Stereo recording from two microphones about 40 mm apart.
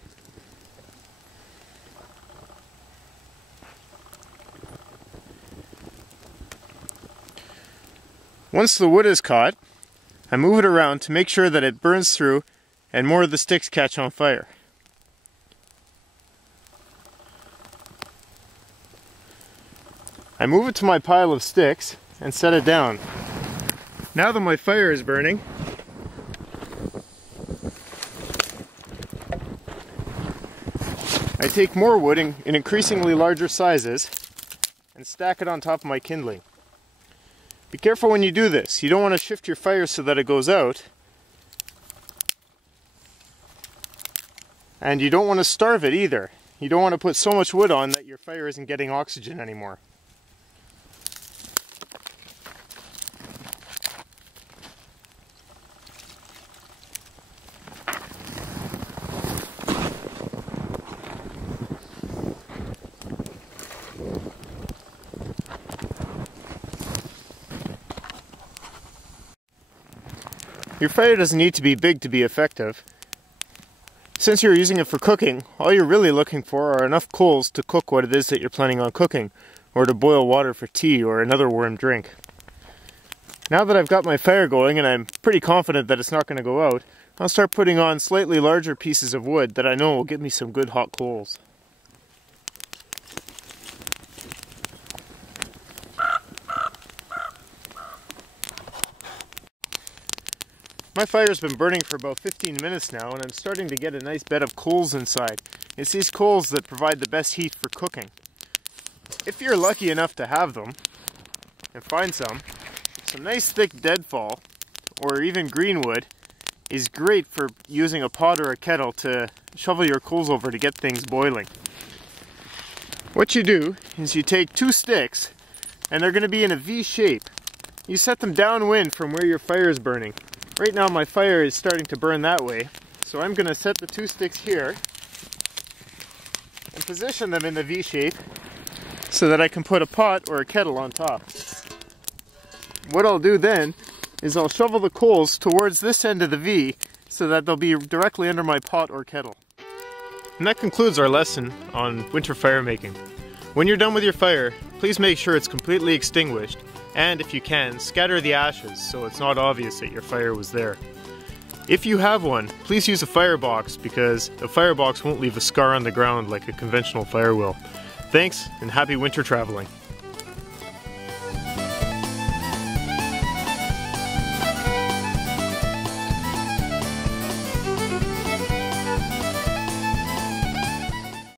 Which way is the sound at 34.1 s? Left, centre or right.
Centre.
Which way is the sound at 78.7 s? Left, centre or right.
Right.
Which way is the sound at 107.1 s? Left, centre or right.
Right.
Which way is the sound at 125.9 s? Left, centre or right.
Right.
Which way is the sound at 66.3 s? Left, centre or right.
Right.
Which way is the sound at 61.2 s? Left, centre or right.
Right.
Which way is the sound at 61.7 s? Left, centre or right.
Centre.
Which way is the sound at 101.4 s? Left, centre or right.
Right.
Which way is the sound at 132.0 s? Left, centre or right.
Right.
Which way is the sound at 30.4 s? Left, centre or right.
Right.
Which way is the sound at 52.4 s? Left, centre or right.
Right.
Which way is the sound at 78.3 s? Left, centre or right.
Right.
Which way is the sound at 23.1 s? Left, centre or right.
Right.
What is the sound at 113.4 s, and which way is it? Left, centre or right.
Speech, right.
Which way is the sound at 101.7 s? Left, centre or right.
Centre.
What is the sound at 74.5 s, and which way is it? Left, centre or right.
Speech, centre.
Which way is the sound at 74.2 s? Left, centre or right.
Right.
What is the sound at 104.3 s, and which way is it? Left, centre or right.
Speech, right.